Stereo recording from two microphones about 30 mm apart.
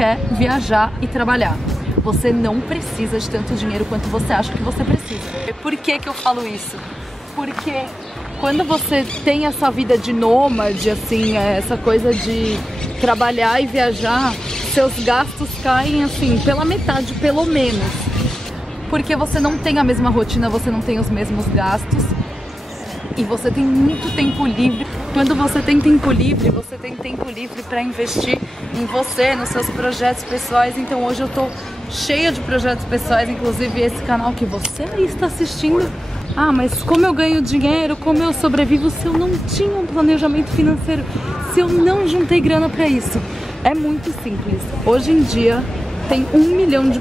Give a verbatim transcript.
quer viajar e trabalhar. Você não precisa de tanto dinheiro quanto você acha que você precisa. Por que que eu falo isso? Porque quando você tem essa vida de nômade, assim, essa coisa de trabalhar e viajar, seus gastos caem assim pela metade, pelo menos. Porque você não tem a mesma rotina, você não tem os mesmos gastos e você tem muito tempo livre. Quando você tem tempo livre, você tem tempo livre para investir em você, nos seus projetos pessoais. Então hoje eu tô cheia de projetos pessoais, inclusive esse canal que você aí está assistindo. Ah, mas como eu ganho dinheiro, como eu sobrevivo se eu não tinha um planejamento financeiro, se eu não juntei grana para isso? É muito simples. Hoje em dia tem um milhão de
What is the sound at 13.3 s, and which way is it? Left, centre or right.
Speech, centre.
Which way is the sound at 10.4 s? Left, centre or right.
Left.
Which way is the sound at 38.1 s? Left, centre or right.
Centre.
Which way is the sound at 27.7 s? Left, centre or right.
Centre.